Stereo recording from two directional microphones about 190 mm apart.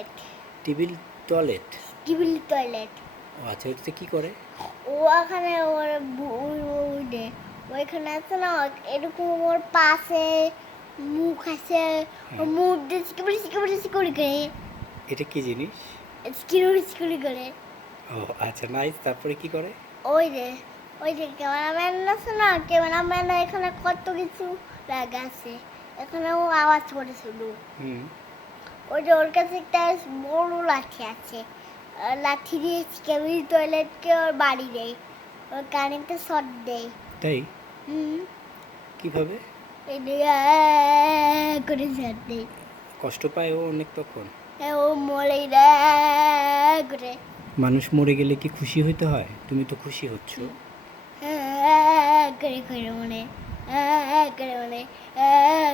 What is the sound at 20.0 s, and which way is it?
A child's voice, centre (ahead or behind).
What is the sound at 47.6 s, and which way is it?
Speech, 45° right (ahead or behind).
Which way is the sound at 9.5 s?
5° left (ahead or behind).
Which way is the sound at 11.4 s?
Centre (ahead or behind).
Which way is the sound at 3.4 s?
50° right (ahead or behind).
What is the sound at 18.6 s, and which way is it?
Speech, 45° right (ahead or behind).